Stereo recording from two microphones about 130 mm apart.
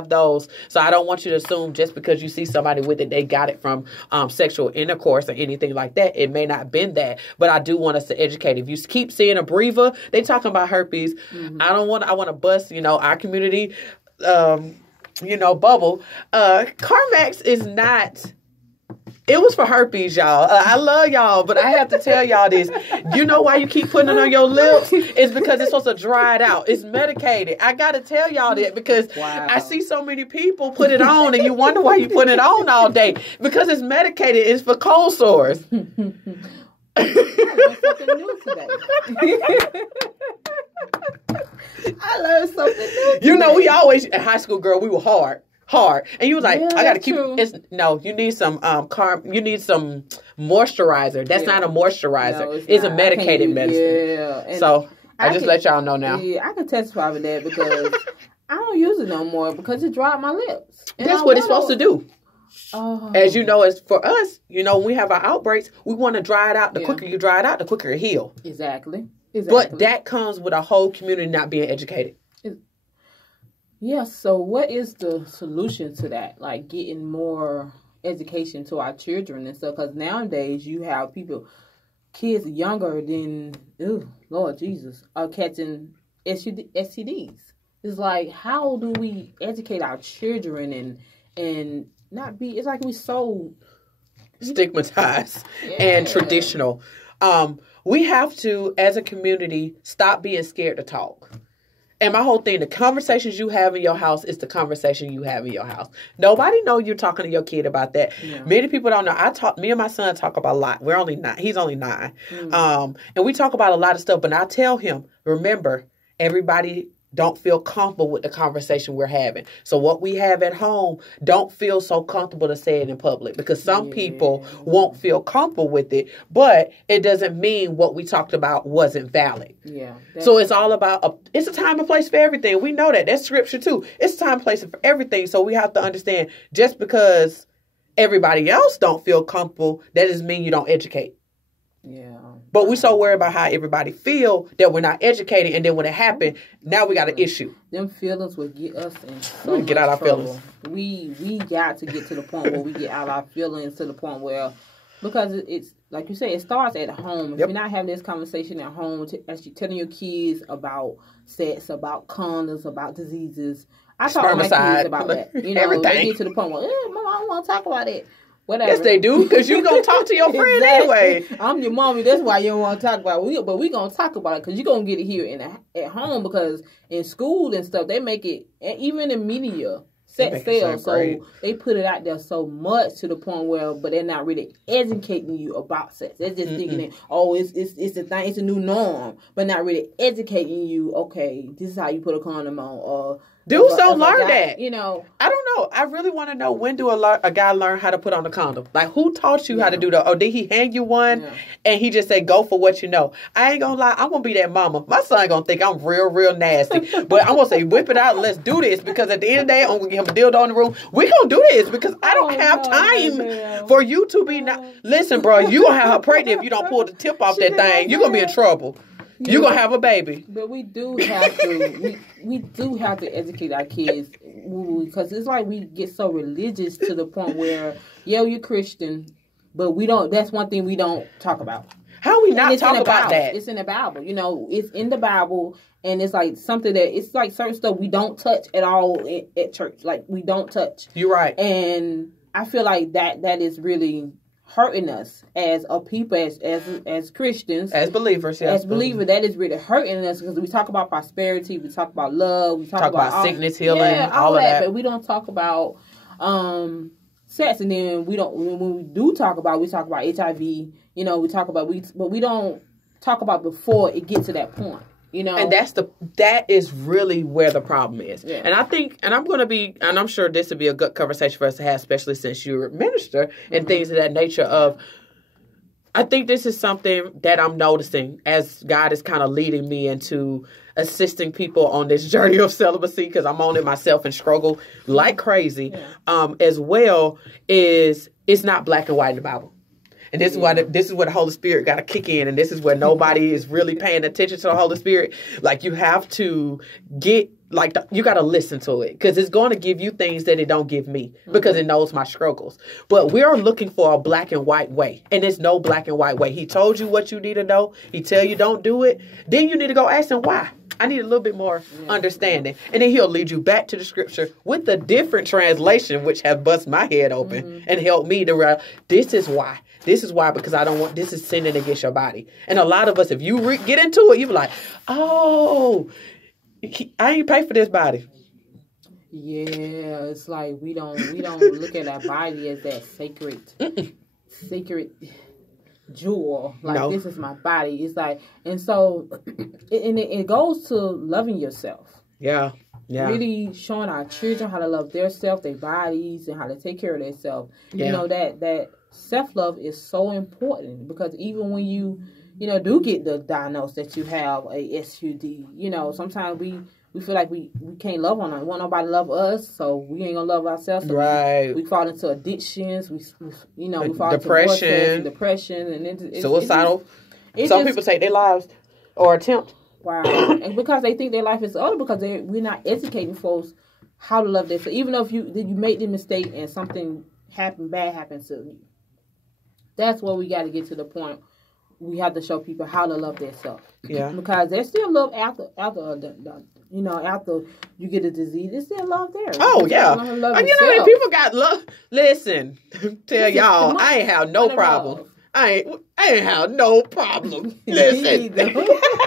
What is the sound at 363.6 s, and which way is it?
Speech, 35° right (ahead or behind).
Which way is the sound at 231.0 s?
25° right (ahead or behind).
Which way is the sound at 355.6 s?
35° right (ahead or behind).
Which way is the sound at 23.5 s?
35° right (ahead or behind).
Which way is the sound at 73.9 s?
35° right (ahead or behind).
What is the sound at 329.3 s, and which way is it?
Speech, 30° right (ahead or behind).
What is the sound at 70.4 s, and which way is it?
Speech, 30° right (ahead or behind).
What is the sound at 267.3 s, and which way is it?
Speech, 35° right (ahead or behind).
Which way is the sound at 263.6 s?
35° left (ahead or behind).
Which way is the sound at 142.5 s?
30° right (ahead or behind).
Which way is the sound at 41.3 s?
25° right (ahead or behind).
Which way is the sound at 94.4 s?
35° right (ahead or behind).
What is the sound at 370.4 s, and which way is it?
Speech, 35° right (ahead or behind).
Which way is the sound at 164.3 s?
30° right (ahead or behind).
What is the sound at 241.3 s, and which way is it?
Speech, 40° right (ahead or behind).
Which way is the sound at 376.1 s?
35° right (ahead or behind).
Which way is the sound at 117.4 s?
30° right (ahead or behind).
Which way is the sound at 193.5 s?
30° right (ahead or behind).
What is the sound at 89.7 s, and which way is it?
Speech, 35° right (ahead or behind).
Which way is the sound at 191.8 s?
35° right (ahead or behind).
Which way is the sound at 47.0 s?
30° right (ahead or behind).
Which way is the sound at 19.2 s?
35° right (ahead or behind).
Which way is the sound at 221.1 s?
30° right (ahead or behind).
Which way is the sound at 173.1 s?
30° left (ahead or behind).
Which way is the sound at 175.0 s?
35° right (ahead or behind).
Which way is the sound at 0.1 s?
35° right (ahead or behind).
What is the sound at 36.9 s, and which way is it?
Speech, 35° right (ahead or behind).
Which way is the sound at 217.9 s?
35° right (ahead or behind).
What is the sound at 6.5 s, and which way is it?
Speech, 30° right (ahead or behind).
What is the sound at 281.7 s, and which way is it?
Speech, 30° right (ahead or behind).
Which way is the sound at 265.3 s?
25° right (ahead or behind).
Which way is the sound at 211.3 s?
30° right (ahead or behind).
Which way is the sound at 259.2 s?
35° right (ahead or behind).